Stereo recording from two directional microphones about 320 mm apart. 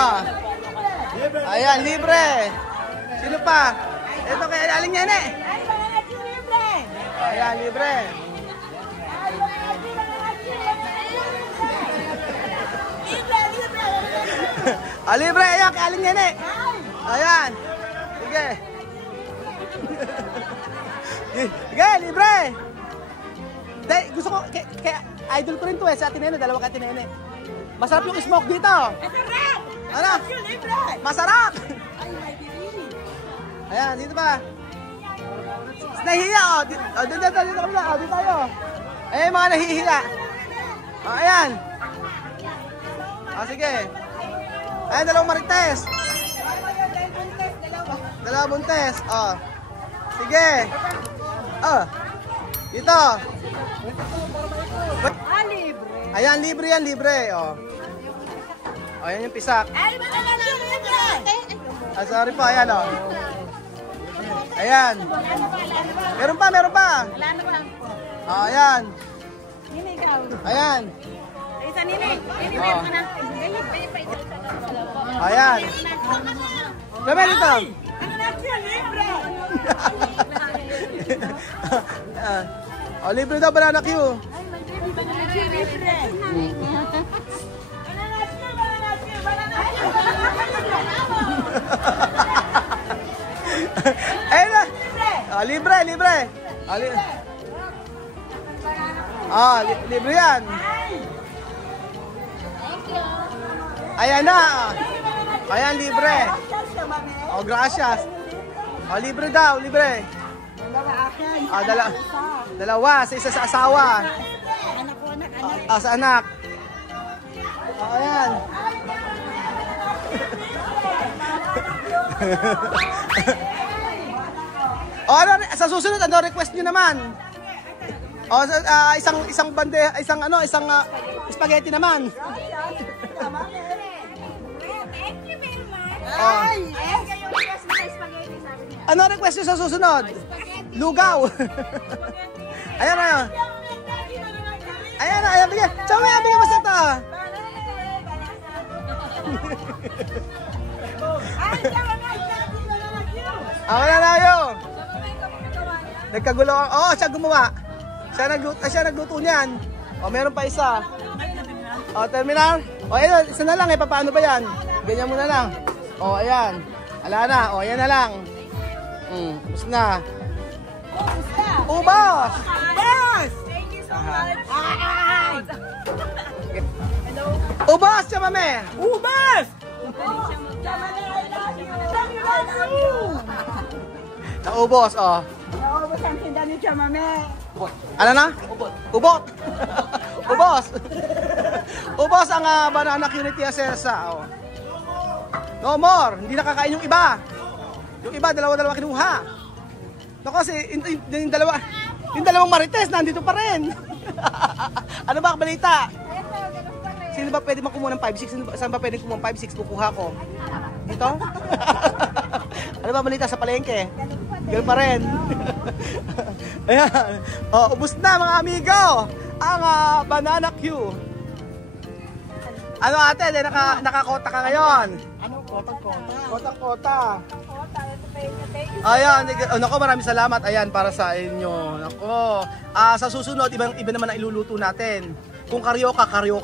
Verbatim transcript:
Ayan, libre. Sino pa? Ito kay Aling Nene. Ayan, libre. Ah, libre. Ayan, kay Aling Nene. Ayan. Sige. Sige, libre. De, gusto ko, kay, kay idol ko rin to eh, sa Ate Nene, dalawa kay Ate Nene. Masarap yung smoke dito. Masarap! Ano? Masarap! Ayan, dito ba? Nahihiya oh. Dito, oh, dito, dito, dito kami na. Oh, dito tayo. Ayan mga nahihiya. Oh, ayan. Oh, sige. Ayan, dalawang marites. Dalawang buntes. Oh. Sige. Oh. Dito. Ah, libre. Ayan, libre yan, libre. Oh. Oh, yan yung pisak. Ay, ah, sorry po, ayan oh. Ayan. Meron pa, meron pa. Oh, ayan. Ayan. Isa nini. Nini, meron ka na. Ayan. Sabi dito. Ano na siya, libre. Oh, libre daw banana Q. Ay, banana Q, libre. Eh na. Ah, libre, libre. Ah, li ah li libre yan. Ayan na. Ayan, libre. Oh, gracias. Oh, libre daw, libre. Ah, dala dalawa, sa isa sa asawa. Ah, sa anak. Ah, ayan. O, ano, sa susunod ano request niyo naman? O, uh, isang isang bande, isang ano, isang uh, spaghetti naman. Thank you very much. Ay, ano request niyo sa susunod? Lugaw. Ayan na. Ayan na, ayan bigyan. Chow, ayan bigyan mas ito. Ako na na yun. Nagkagulo ako. Oo, siya gumawa. Siya nagluto, siya nagluto niyan. O, meron pa isa. O, terminal. O, ayun, isa na lang eh. Paano ba yan? Ganyan muna lang. O, ayan. Ala na. O, ayan na lang. Hmm, tapos na. Ubos! Ubos! Thank you so much. Hello. Ubos, siya mame. Ubos! Naubos, oh. Naubos ang tinda ni Chamame. Ano na? Ubot. Ubot. Ubos. Ubos ang uh, banana Unity Acersa, oh. No more. Hindi nakakain yung iba. Yung iba, dalawa-dalawa kinuha. Naku, kasi yung, yung, yung dalawa, yung dalawang marites, nandito pa rin. Ano ba ang balita? Sino ba pwede makumuha ng five six? Saan ba pwede kumuha ng five six? Kukuha ko. Dito? Ano ba balita sa palengke? Ganun pa rin. Ayan. O, ubus na mga amigo. Ang uh, banana Q. Ano ate? Naka, nakakota ka ngayon? Ano? Kotak-kota. Kotak-kota. Ayan. Oh, naku, maraming salamat. Ayan, para sa inyo. Naku. Uh, sa susunod, ibang, iba naman na iluluto natin. Kung karyoka, karyoka.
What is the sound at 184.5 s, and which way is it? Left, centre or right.
Speech, centre.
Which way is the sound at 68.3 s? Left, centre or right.
Centre.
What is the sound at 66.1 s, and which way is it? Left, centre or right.
Speech, centre.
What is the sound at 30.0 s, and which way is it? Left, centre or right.
Speech, centre.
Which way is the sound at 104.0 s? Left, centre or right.
Centre.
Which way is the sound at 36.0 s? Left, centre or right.
Centre.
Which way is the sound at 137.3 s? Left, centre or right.
Centre.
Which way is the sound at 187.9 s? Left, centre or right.
Centre.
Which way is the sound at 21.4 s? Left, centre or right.
Centre.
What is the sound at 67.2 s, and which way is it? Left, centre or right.
A woman's voice, left.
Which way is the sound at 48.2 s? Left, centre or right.
Centre.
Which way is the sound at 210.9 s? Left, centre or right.
Centre.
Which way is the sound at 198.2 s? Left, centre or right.
Centre.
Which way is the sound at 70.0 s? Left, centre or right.
Centre.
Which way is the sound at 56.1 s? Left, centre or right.
Centre.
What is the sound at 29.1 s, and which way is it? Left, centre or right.
Chatter, left.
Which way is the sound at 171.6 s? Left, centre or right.
Centre.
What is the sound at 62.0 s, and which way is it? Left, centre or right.
Speech, centre.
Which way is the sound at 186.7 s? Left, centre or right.
Left.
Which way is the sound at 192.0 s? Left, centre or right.
Centre.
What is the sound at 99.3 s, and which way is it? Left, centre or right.
Speech, centre.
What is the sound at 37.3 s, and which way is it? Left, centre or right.
Speech, centre.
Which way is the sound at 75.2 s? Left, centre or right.
Centre.